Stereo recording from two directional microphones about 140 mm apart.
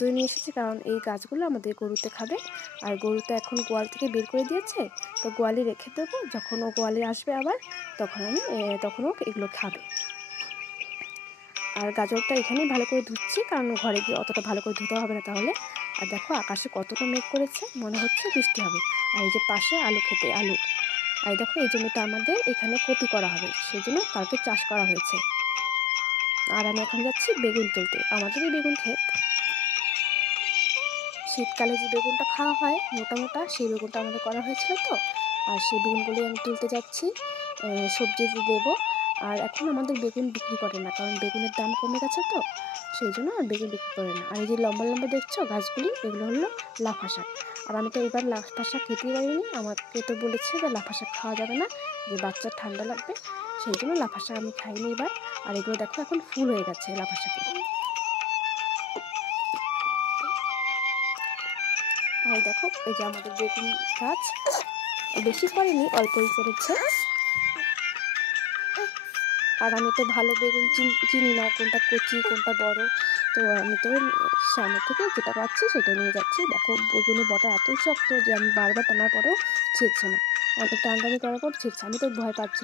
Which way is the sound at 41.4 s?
10° left (ahead or behind).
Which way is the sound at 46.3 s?
5° right (ahead or behind).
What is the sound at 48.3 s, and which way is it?
Speech, 10° left (ahead or behind).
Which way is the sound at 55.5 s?
40° left (ahead or behind).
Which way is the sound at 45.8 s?
40° left (ahead or behind).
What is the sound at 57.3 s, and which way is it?
Music, 40° left (ahead or behind).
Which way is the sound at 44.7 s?
10° right (ahead or behind).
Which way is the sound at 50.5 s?
35° left (ahead or behind).